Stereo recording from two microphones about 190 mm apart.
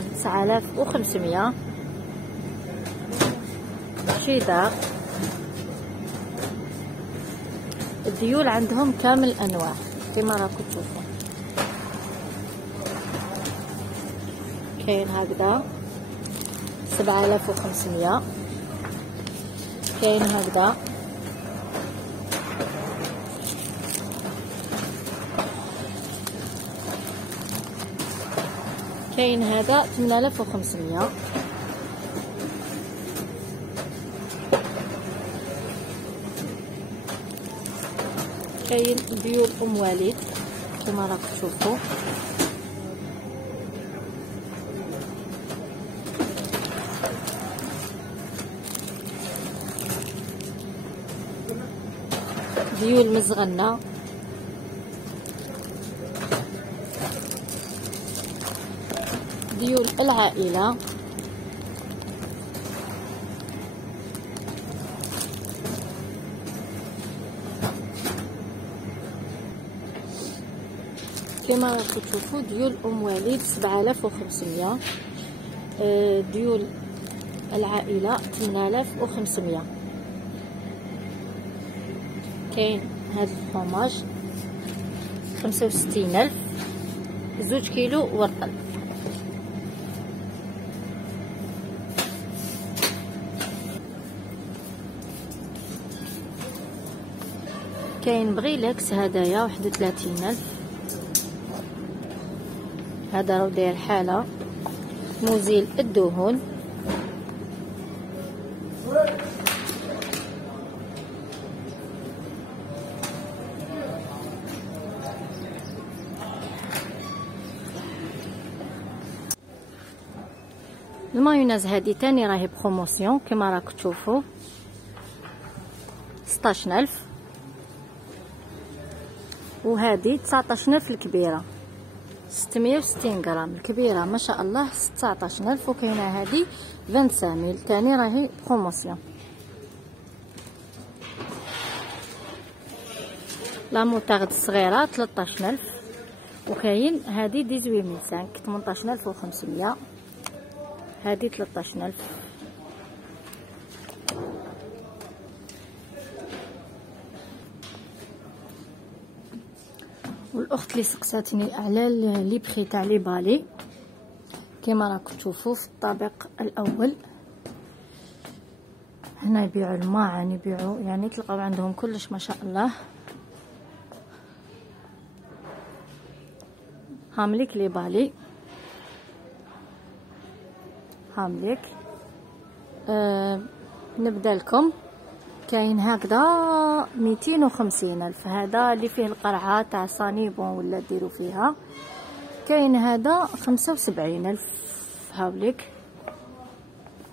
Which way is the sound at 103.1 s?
Centre (ahead or behind).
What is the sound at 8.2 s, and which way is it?
Speech, 10° right (ahead or behind).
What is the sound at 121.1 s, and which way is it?
A woman's voice, centre (ahead or behind).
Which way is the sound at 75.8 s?
35° right (ahead or behind).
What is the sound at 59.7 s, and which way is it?
Speech, 20° right (ahead or behind).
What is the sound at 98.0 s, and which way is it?
A woman's voice, 5° right (ahead or behind).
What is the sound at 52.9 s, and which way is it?
Speech, 30° right (ahead or behind).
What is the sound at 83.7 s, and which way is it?
Speech, 20° right (ahead or behind).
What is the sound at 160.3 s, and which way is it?
Speech, 5° left (ahead or behind).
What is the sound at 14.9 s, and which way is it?
A woman's voice, 40° right (ahead or behind).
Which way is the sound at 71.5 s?
20° right (ahead or behind).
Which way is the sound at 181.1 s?
15° right (ahead or behind).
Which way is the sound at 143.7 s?
5° left (ahead or behind).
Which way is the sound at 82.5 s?
30° right (ahead or behind).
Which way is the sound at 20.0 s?
25° right (ahead or behind).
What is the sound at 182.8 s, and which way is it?
A woman's voice, 20° right (ahead or behind).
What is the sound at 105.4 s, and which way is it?
A woman's voice, centre (ahead or behind).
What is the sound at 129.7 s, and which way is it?
A woman's voice, 10° right (ahead or behind).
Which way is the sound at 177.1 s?
10° right (ahead or behind).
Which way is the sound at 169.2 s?
15° right (ahead or behind).